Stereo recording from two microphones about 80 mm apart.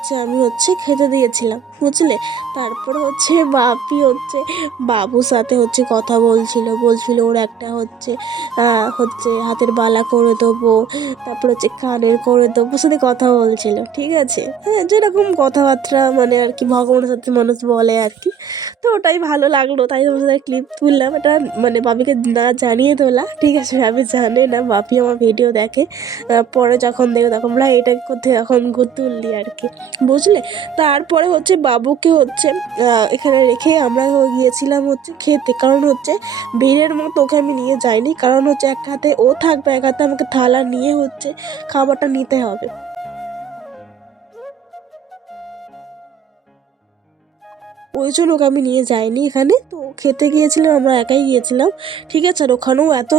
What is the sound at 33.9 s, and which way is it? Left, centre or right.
A woman's voice, right.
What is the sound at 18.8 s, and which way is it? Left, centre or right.
A woman's voice, right.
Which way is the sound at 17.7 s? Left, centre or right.
Right.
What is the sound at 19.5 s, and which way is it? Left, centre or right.
A woman's voice, right.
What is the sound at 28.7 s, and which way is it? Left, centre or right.
A woman's voice, right.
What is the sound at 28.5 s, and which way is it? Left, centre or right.
Speech, right.